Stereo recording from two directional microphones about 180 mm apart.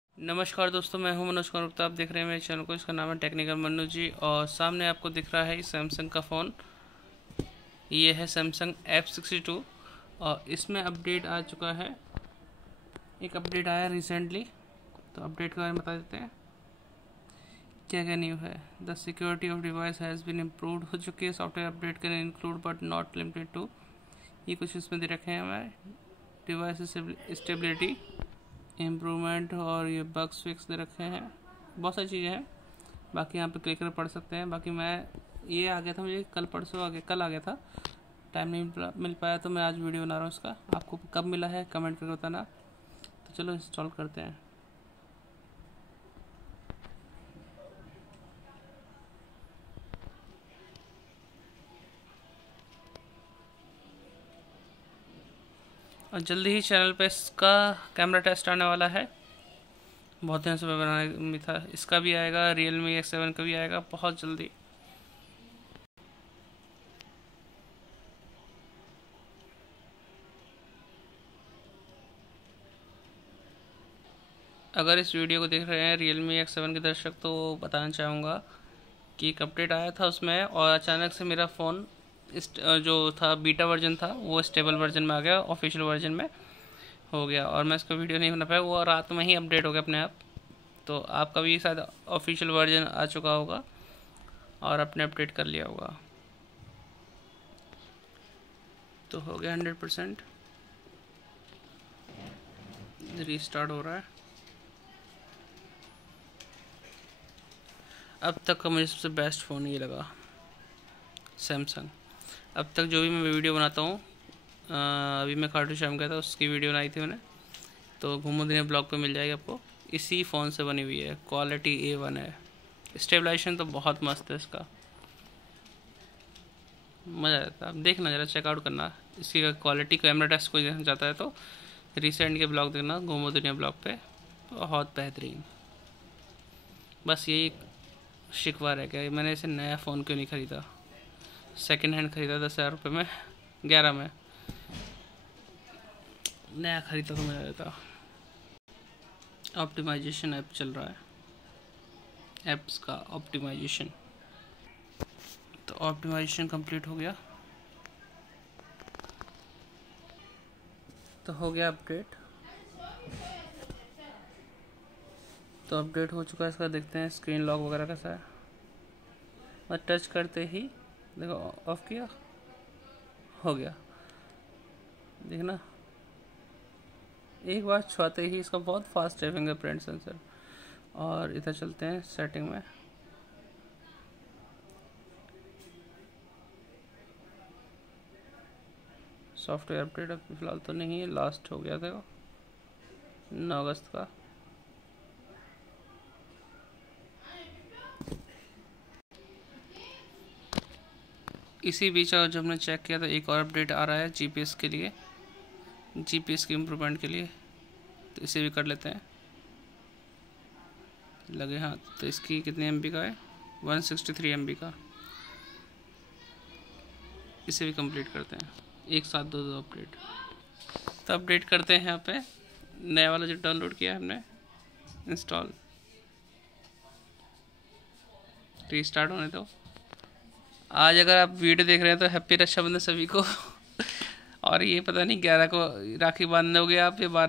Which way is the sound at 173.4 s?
10° right (ahead or behind).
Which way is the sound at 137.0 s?
Centre (ahead or behind).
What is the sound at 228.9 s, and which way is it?
Speech, 5° right (ahead or behind).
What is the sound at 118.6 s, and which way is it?
Speech, 5° right (ahead or behind).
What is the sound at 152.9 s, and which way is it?
A man's voice, centre (ahead or behind).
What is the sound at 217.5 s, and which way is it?
Speech, 5° left (ahead or behind).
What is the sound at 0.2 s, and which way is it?
Speech, 5° right (ahead or behind).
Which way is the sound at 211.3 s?
5° left (ahead or behind).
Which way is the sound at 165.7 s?
20° right (ahead or behind).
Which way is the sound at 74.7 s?
Centre (ahead or behind).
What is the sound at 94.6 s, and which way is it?
Speech, 5° right (ahead or behind).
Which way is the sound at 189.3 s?
10° right (ahead or behind).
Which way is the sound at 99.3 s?
5° right (ahead or behind).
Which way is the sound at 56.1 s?
Centre (ahead or behind).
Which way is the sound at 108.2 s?
5° right (ahead or behind).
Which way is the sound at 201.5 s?
5° left (ahead or behind).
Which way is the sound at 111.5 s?
5° right (ahead or behind).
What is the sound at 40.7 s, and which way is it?
Speech, 10° right (ahead or behind).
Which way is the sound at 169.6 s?
10° right (ahead or behind).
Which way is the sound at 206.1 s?
Centre (ahead or behind).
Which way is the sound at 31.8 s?
35° right (ahead or behind).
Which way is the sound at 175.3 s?
10° right (ahead or behind).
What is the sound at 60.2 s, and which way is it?
Speech, centre (ahead or behind).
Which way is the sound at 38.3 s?
35° right (ahead or behind).